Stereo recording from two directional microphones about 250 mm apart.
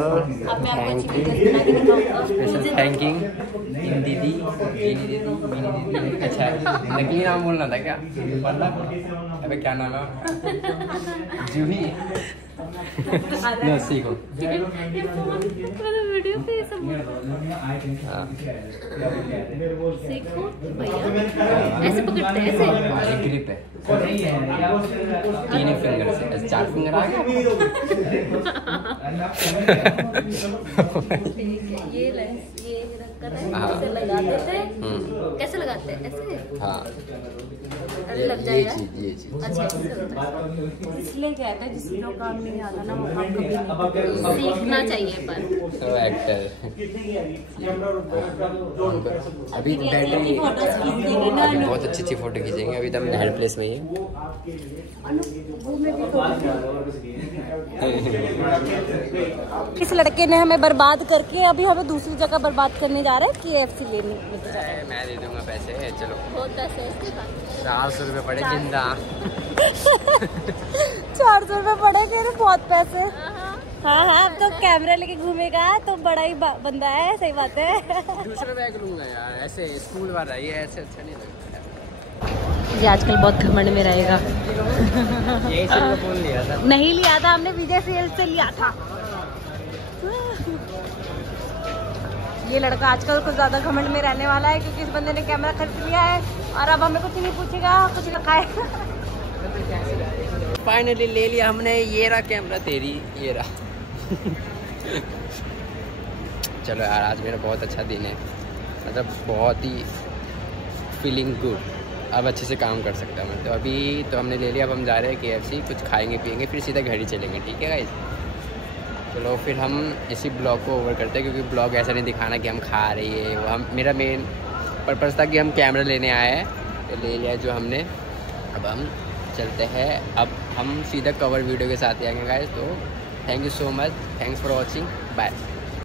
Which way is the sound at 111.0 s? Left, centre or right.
Centre.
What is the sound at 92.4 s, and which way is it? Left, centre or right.
Speech, centre.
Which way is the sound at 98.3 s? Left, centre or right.
Centre.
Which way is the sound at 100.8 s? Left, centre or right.
Centre.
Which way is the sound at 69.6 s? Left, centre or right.
Right.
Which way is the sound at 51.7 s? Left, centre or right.
Centre.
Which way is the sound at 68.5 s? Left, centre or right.
Centre.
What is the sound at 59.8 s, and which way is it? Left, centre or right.
A woman's voice, centre.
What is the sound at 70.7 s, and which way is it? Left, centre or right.
A woman's voice, centre.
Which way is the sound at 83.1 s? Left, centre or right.
Centre.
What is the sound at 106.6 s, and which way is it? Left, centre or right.
Speech, centre.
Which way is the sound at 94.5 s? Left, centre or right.
Left.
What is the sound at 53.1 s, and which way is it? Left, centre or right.
Speech, right.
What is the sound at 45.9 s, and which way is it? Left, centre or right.
A man's voice, centre.